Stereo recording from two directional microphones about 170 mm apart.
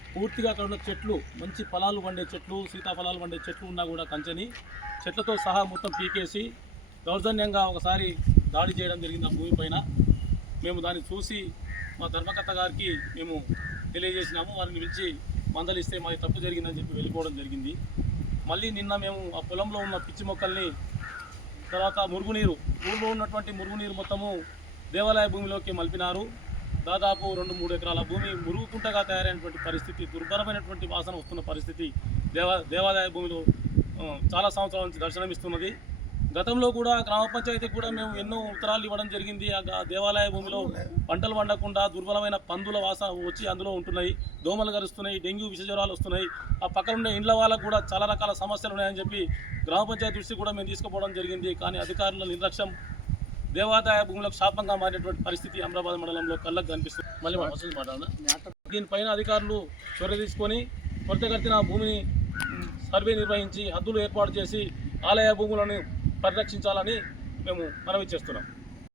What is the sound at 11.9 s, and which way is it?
Speech, 50° right (ahead or behind).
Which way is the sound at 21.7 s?
10° right (ahead or behind).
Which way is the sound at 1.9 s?
15° left (ahead or behind).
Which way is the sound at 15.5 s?
35° right (ahead or behind).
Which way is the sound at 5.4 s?
10° left (ahead or behind).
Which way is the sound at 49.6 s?
5° right (ahead or behind).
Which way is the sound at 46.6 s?
5° right (ahead or behind).